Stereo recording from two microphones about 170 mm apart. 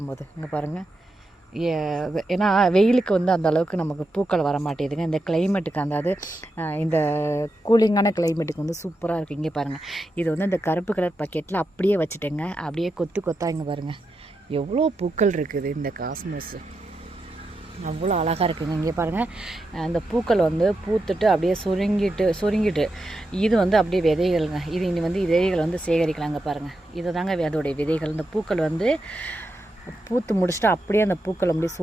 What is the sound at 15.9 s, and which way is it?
Speech, 60° right (ahead or behind).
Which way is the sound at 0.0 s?
15° left (ahead or behind).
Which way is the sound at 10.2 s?
10° left (ahead or behind).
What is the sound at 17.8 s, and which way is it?
Speech, 40° right (ahead or behind).